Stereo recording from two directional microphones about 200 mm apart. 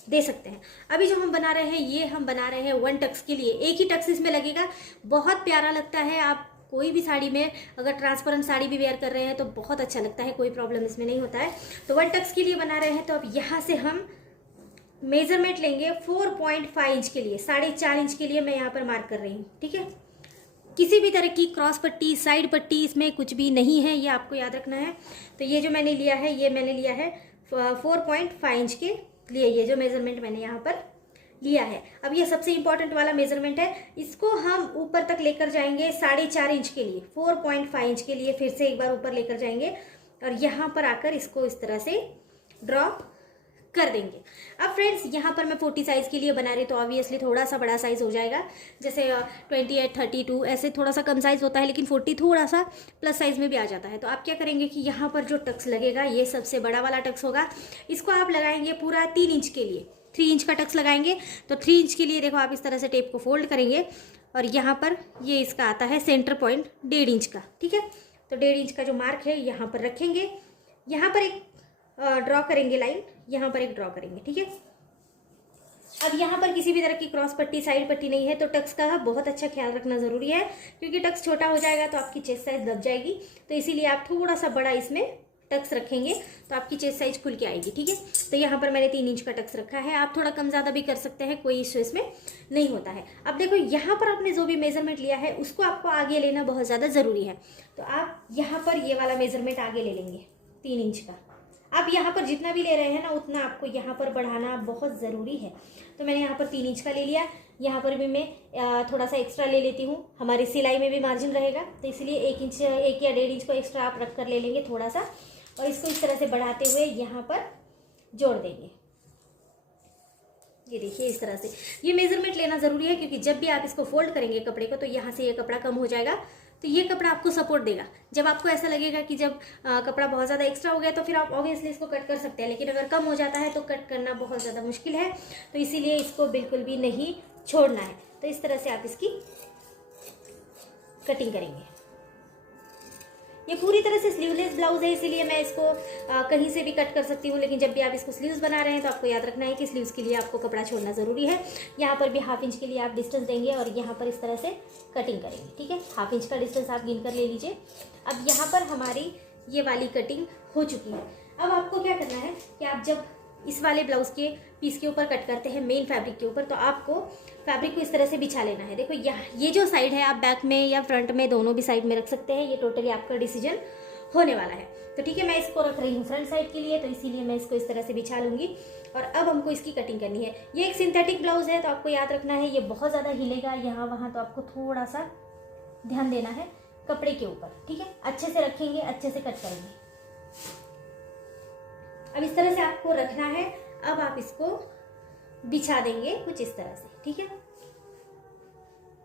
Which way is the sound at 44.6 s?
45° left (ahead or behind).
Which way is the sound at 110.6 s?
35° left (ahead or behind).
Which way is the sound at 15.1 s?
50° left (ahead or behind).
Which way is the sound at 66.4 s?
55° left (ahead or behind).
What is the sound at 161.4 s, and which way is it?
A woman's voice, 40° left (ahead or behind).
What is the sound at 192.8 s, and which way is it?
A woman's voice, 45° left (ahead or behind).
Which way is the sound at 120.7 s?
50° left (ahead or behind).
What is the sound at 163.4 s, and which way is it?
A woman's voice, 50° left (ahead or behind).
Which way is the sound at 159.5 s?
50° left (ahead or behind).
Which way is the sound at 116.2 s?
35° left (ahead or behind).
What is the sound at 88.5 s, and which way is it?
A woman's voice, 45° left (ahead or behind).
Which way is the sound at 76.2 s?
35° left (ahead or behind).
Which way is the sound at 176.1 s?
15° left (ahead or behind).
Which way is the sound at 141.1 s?
35° left (ahead or behind).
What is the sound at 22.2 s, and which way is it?
A woman's voice, 50° left (ahead or behind).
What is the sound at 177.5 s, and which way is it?
A woman's voice, 35° left (ahead or behind).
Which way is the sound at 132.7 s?
50° left (ahead or behind).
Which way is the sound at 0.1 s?
45° left (ahead or behind).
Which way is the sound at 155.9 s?
20° left (ahead or behind).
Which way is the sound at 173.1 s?
45° left (ahead or behind).